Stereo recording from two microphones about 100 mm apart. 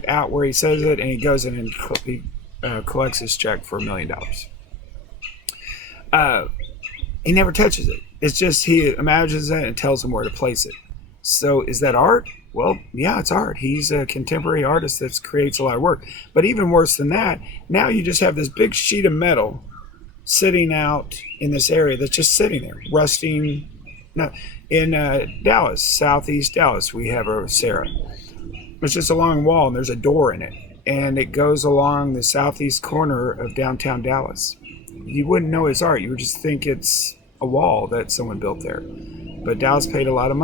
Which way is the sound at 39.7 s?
30° left (ahead or behind).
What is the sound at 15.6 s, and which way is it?
Speech, 35° left (ahead or behind).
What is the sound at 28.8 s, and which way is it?
Speech, 30° left (ahead or behind).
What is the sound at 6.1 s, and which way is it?
Speech, 30° left (ahead or behind).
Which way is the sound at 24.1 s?
30° left (ahead or behind).